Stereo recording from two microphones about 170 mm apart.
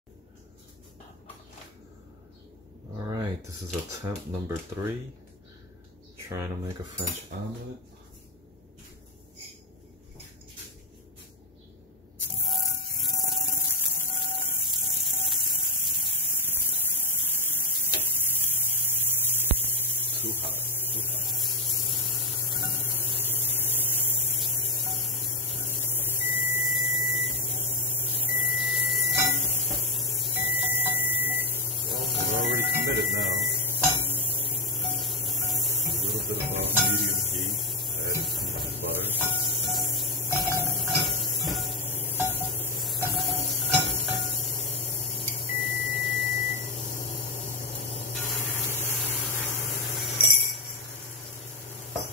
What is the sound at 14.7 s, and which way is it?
Fire alarm, centre (ahead or behind).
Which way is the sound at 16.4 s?
10° right (ahead or behind).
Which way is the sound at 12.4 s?
Centre (ahead or behind).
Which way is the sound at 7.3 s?
65° right (ahead or behind).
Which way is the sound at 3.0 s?
20° right (ahead or behind).